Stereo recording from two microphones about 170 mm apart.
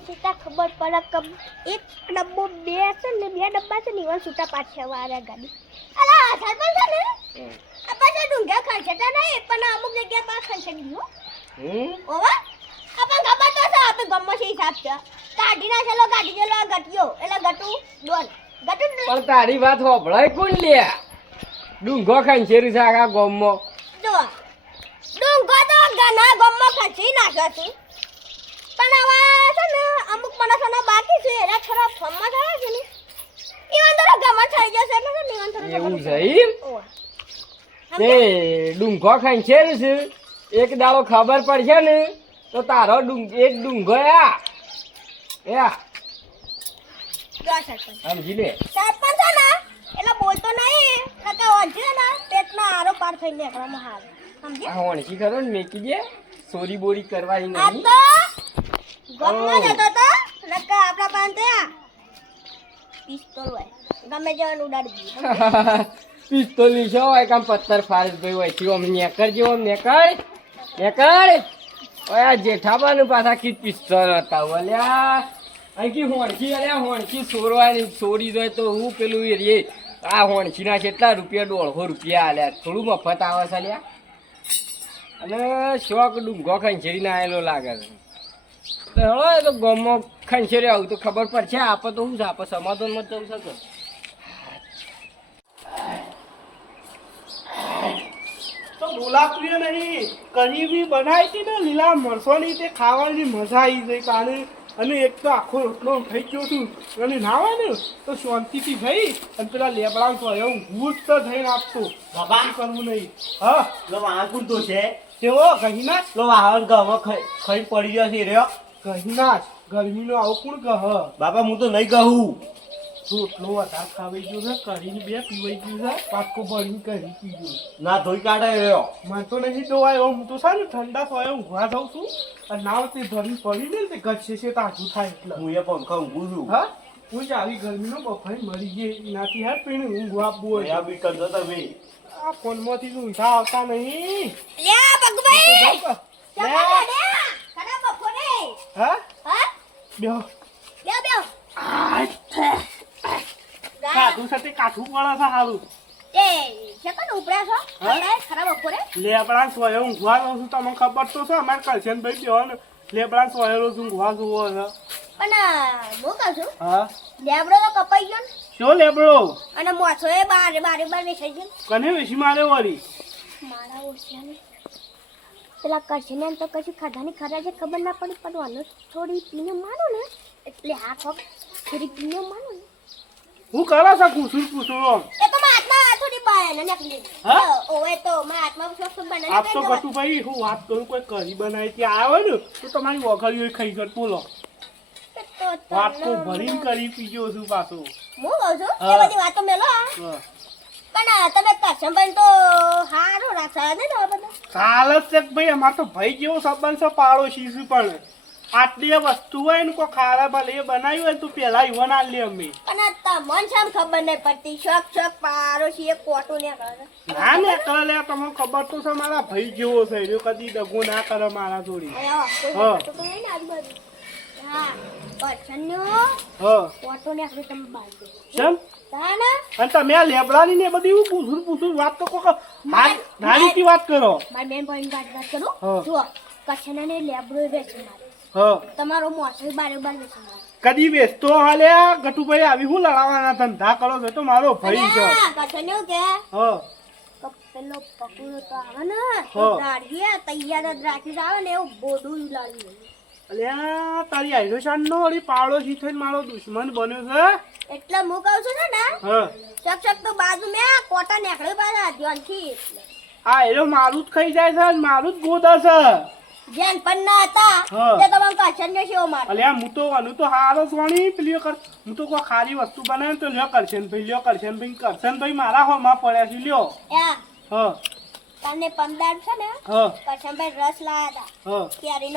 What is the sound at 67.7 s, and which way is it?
Speech, 5° right (ahead or behind).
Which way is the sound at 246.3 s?
10° right (ahead or behind).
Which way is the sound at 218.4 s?
10° right (ahead or behind).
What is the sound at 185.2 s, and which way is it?
A child's voice, 25° right (ahead or behind).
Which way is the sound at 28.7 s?
25° right (ahead or behind).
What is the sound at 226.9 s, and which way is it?
Speech, 30° right (ahead or behind).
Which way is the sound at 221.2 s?
15° right (ahead or behind).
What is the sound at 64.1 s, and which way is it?
A woman's voice, 15° right (ahead or behind).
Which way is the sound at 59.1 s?
20° right (ahead or behind).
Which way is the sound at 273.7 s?
25° right (ahead or behind).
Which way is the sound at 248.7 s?
30° right (ahead or behind).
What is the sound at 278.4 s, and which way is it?
A woman's voice, 25° right (ahead or behind).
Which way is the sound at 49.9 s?
25° right (ahead or behind).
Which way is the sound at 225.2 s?
35° right (ahead or behind).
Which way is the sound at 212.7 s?
30° right (ahead or behind).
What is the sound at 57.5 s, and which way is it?
Speech, 10° right (ahead or behind).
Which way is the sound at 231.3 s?
20° right (ahead or behind).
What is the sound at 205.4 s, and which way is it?
Speech, 10° right (ahead or behind).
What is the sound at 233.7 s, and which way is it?
Speech, 25° right (ahead or behind).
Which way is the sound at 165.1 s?
25° right (ahead or behind).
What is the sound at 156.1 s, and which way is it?
A child's voice, 30° right (ahead or behind).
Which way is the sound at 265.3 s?
20° right (ahead or behind).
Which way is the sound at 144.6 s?
40° right (ahead or behind).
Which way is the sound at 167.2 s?
20° right (ahead or behind).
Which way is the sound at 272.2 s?
25° right (ahead or behind).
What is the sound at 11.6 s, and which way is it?
Speech, 5° right (ahead or behind).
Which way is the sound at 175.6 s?
20° right (ahead or behind).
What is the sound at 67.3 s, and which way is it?
A woman's voice, 30° right (ahead or behind).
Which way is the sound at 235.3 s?
25° right (ahead or behind).